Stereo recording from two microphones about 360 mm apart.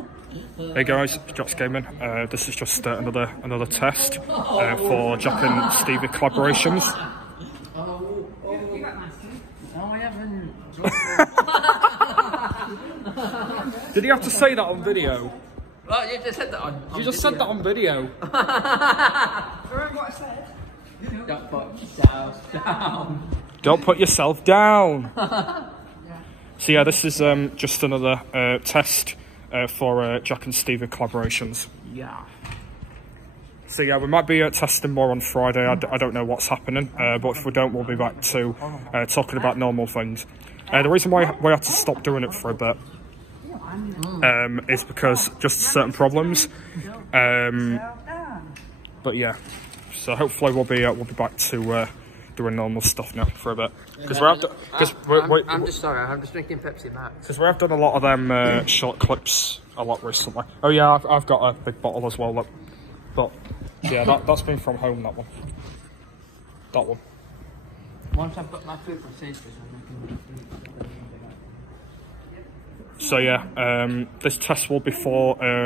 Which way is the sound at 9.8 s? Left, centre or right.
Left.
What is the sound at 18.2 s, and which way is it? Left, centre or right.
Speech, centre.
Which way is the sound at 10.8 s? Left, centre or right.
Centre.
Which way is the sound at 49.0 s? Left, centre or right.
Centre.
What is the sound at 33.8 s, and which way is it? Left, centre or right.
Speech, centre.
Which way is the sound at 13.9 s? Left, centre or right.
Centre.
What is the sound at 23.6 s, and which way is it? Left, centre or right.
Speech, centre.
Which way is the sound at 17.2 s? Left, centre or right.
Centre.